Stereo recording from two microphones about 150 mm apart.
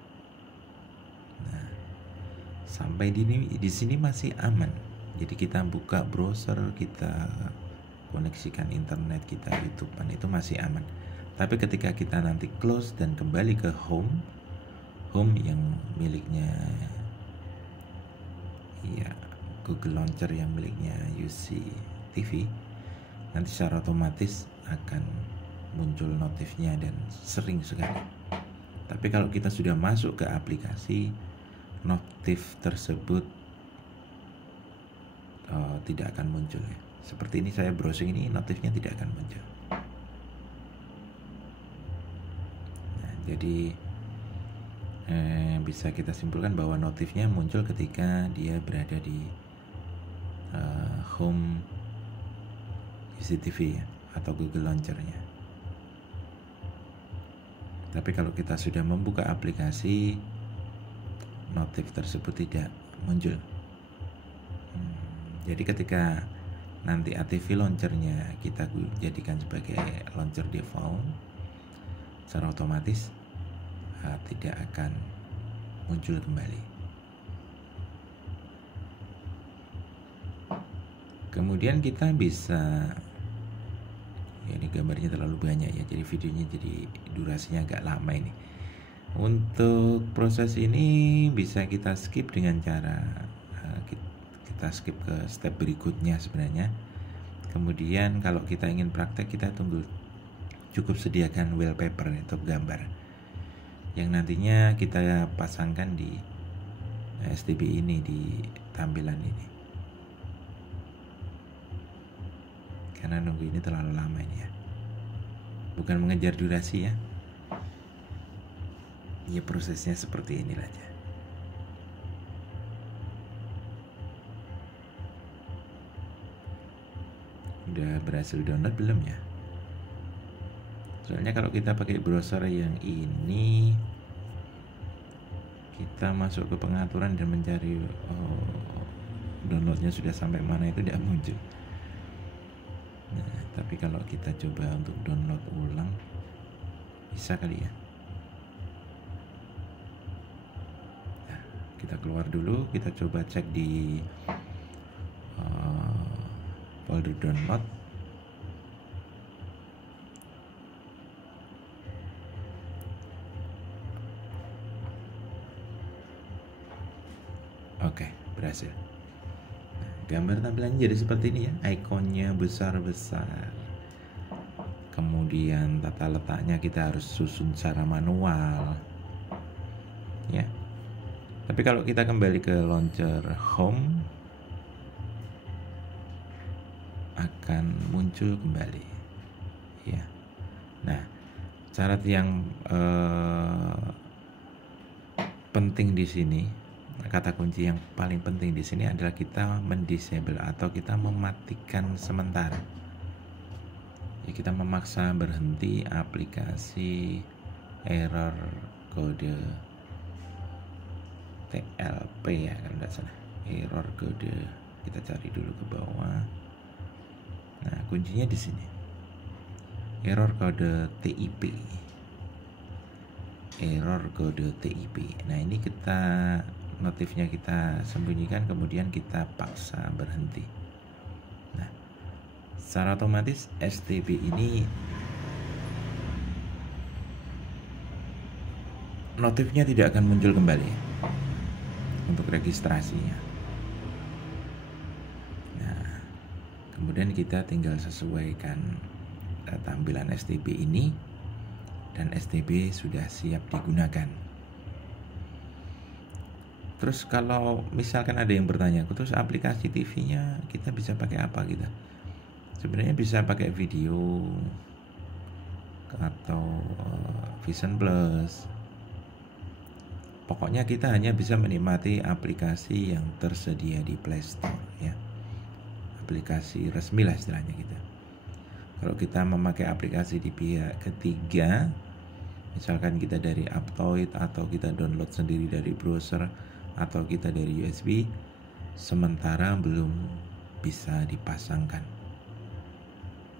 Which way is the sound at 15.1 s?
90° right.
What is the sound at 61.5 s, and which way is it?
Speech, 90° right.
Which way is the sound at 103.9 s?
90° right.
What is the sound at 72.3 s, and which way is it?
Speech, 90° right.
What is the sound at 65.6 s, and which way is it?
Speech, 90° right.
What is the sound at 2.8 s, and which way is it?
Speech, 90° right.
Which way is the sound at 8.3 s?
90° right.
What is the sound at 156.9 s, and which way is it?
Speech, 90° right.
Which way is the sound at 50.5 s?
90° right.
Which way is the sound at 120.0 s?
90° right.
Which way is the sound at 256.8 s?
90° right.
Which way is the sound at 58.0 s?
90° right.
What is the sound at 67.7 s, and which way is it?
Speech, 90° right.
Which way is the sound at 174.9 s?
90° right.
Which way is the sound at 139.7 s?
90° right.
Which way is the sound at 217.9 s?
90° right.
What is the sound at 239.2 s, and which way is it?
Speech, 90° right.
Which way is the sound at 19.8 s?
90° right.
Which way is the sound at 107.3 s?
90° right.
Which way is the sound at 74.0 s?
90° right.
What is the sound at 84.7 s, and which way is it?
Speech, 90° right.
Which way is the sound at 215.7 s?
90° right.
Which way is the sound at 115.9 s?
90° right.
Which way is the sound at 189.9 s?
90° right.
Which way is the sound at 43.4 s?
90° right.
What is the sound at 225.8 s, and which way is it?
Speech, 90° right.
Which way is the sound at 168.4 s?
90° right.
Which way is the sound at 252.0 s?
90° right.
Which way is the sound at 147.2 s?
90° right.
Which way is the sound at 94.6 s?
90° right.